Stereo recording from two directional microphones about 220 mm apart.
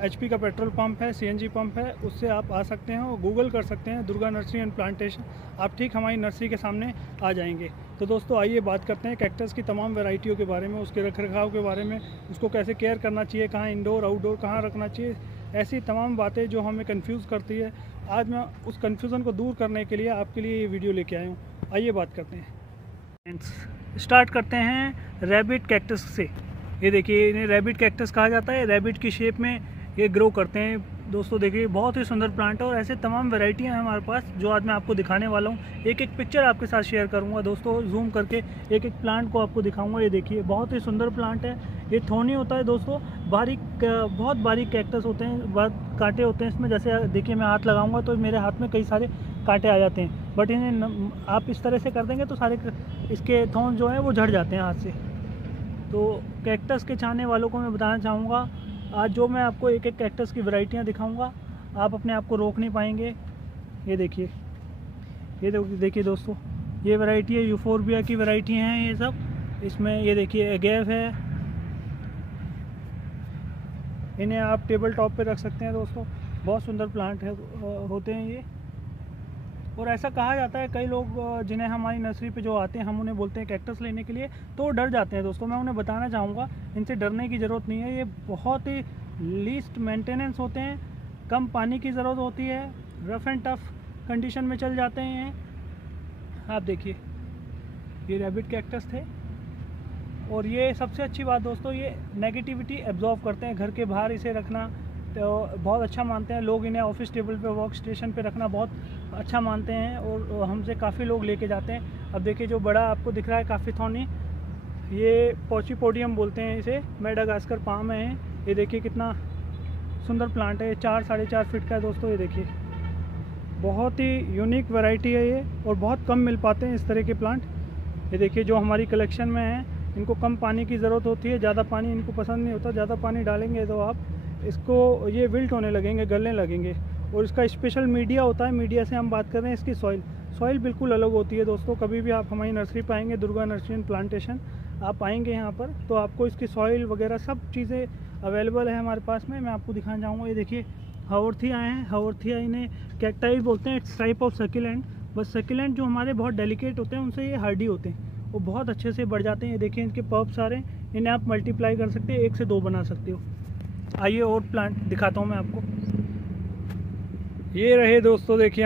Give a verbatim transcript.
HP का petrol pump है, CNG pump है, उससे आप आ सकते हैं और गूगल कर सकते हैं दुर्गा नर्सरी एंड प्लांटेशन। आप ठीक हमारी नर्सरी के सामने आ जाएंगे। तो दोस्तों आइए बात करते हैं कैक्टस की तमाम वैरायटियों के बारे में, उसके रखरखाव के बारे में, उसको कैसे केयर करना चाहिए, कहाँ इंडोर आउटडोर कहाँ रखना चाहिए, ऐसी तमाम बातें जो हमें कंफ्यूज करती है। आज मैं उस कन्फ्यूज़न को दूर करने के लिए आपके लिए ये वीडियो लेके आया हूँ। आइए बात करते हैं। स्टार्ट करते हैं रैबिट कैक्टस से। ये देखिए, इन्हें रैबिट कैक्टस कहा जाता है। रैबिट की शेप में ये ग्रो करते हैं। दोस्तों देखिए, बहुत ही सुंदर प्लांट है और ऐसे तमाम वैरायटियां हैं हमारे पास जो आज मैं आपको दिखाने वाला हूं। एक एक पिक्चर आपके साथ शेयर करूंगा दोस्तों, जूम करके एक एक प्लांट को आपको दिखाऊंगा। ये देखिए, बहुत ही सुंदर प्लांट है। ये थोनी होता है दोस्तों, बारीक, बहुत बारीक कैक्टस होते हैं, बहुत कांटे होते हैं इसमें। जैसे देखिए, मैं हाथ लगाऊंगा तो मेरे हाथ में कई सारे कांटे आ जाते हैं, बट इन्हें आप इस तरह से कर देंगे तो सारे इसके थोन जो हैं वो झड़ जाते हैं हाथ से। तो कैक्टस के चाहने वालों को मैं बताना चाहूँगा, आज जो मैं आपको एक एक कैक्टस की वैरायटियाँ दिखाऊंगा, आप अपने आप को रोक नहीं पाएंगे। ये देखिए, ये देखिए दोस्तों, ये वैरायटी है, यूफोर्बिया की वैरायटी हैं ये सब। इसमें ये देखिए एगेव है, इन्हें आप टेबल टॉप पे रख सकते हैं दोस्तों। बहुत सुंदर प्लांट है होते हैं ये। और ऐसा कहा जाता है, कई लोग जिन्हें हमारी नर्सरी पे जो आते हैं, हम उन्हें बोलते हैं कैक्टस लेने के लिए, तो डर जाते हैं दोस्तों। मैं उन्हें बताना चाहूँगा, इनसे डरने की ज़रूरत नहीं है। ये बहुत ही लीस्ट मेंटेनेंस होते हैं, कम पानी की ज़रूरत होती है, रफ़ एंड टफ कंडीशन में चल जाते हैं। आप देखिए, ये रैबिट कैक्टस थे। और ये सबसे अच्छी बात दोस्तों, ये नेगेटिविटी एब्जॉर्व करते हैं। घर के बाहर इसे रखना तो बहुत अच्छा मानते हैं लोग, इन्हें ऑफिस टेबल पे, वर्क स्टेशन पे रखना बहुत अच्छा मानते हैं और हमसे काफ़ी लोग लेके जाते हैं। अब देखिए, जो बड़ा आपको दिख रहा है काफ़ी थोनी, ये पॉचीपोडियम बोलते हैं इसे, मेडागास्कर पाम है। ये देखिए कितना सुंदर प्लांट है, चार साढ़े चार फीट का है दोस्तों। ये देखिए, बहुत ही यूनिक वैरायटी है ये और बहुत कम मिल पाते हैं इस तरह के प्लांट। ये देखिए, जो हमारी कलेक्शन में है, इनको कम पानी की ज़रूरत होती है, ज़्यादा पानी इनको पसंद नहीं होता। ज़्यादा पानी डालेंगे तो आप इसको ये विल्ट होने लगेंगे, गलने लगेंगे। और इसका स्पेशल मीडिया होता है। मीडिया से हम बात कर रहे हैं इसकी सॉइल सॉइल बिल्कुल अलग होती है दोस्तों। कभी भी आप हमारी नर्सरी पर आएंगे, दुर्गा नर्सरी एंड प्लांटेशन, आप आएंगे यहाँ पर तो आपको इसकी सॉइल वगैरह सब चीज़ें अवेलेबल है हमारे पास में। मैं आपको दिखाना चाहूँगा। ये देखिए, हावरथिया हैं। हावरथिया इन्हें कैक्टाई बोलते हैं। It's type of succulent. बस सक्यूलेंट जो हमारे बहुत डेलिकेट होते हैं, उनसे ये हार्डी होते हैं, वो बहुत अच्छे से बढ़ जाते हैं। ये देखिए, इनके पल्प सारे, इन्हें आप मल्टीप्लाई कर सकते हैं, एक से दो बना सकते हो। आइए और प्लांट दिखाता हूँ मैं आपको। ये रहे दोस्तों, देखिए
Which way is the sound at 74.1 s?
10° right (ahead or behind).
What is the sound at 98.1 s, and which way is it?
Speech, 10° right (ahead or behind).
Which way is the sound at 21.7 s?
30° right (ahead or behind).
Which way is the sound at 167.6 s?
10° right (ahead or behind).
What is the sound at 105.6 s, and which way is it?
Speech, 15° right (ahead or behind).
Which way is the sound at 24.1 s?
5° right (ahead or behind).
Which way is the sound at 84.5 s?
10° right (ahead or behind).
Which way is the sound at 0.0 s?
20° right (ahead or behind).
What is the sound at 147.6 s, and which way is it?
Speech, 10° right (ahead or behind).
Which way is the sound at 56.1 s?
15° right (ahead or behind).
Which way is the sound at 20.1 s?
30° right (ahead or behind).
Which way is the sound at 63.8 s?
15° right (ahead or behind).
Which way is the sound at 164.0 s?
5° right (ahead or behind).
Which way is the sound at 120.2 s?
10° right (ahead or behind).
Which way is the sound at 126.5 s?
10° right (ahead or behind).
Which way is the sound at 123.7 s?
10° right (ahead or behind).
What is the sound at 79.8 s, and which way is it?
Speech, 10° right (ahead or behind).